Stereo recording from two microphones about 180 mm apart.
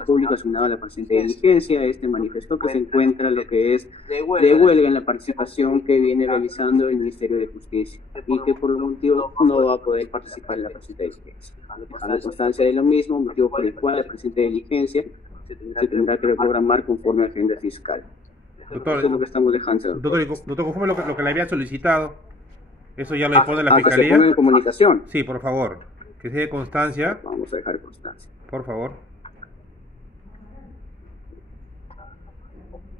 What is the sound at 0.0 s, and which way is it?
Speech, 35° left (ahead or behind).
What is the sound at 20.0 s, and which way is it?
Speech, 15° right (ahead or behind).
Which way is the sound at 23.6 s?
30° left (ahead or behind).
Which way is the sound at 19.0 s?
30° left (ahead or behind).